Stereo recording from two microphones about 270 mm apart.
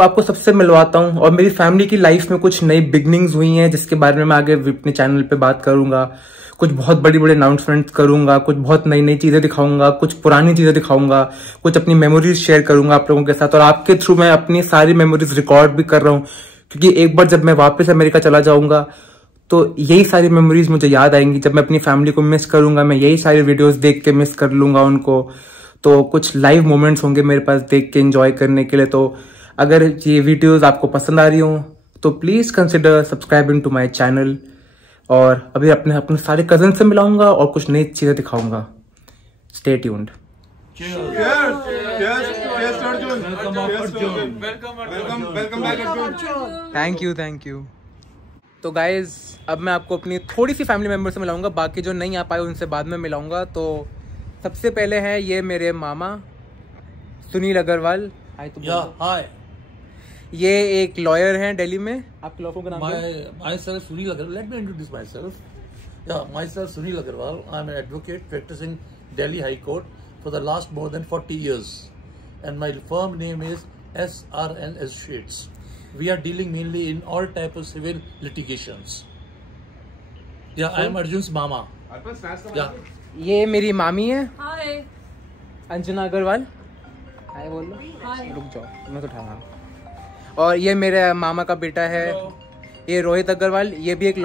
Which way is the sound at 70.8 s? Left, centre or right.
Centre.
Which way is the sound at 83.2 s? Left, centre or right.
Centre.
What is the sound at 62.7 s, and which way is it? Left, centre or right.
A man's voice, centre.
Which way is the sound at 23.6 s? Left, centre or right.
Centre.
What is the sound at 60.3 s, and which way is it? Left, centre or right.
Speech, centre.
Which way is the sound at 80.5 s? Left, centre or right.
Centre.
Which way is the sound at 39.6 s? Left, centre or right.
Centre.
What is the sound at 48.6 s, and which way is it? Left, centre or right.
Speech, centre.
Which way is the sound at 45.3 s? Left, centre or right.
Centre.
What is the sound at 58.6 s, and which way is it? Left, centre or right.
Speech, centre.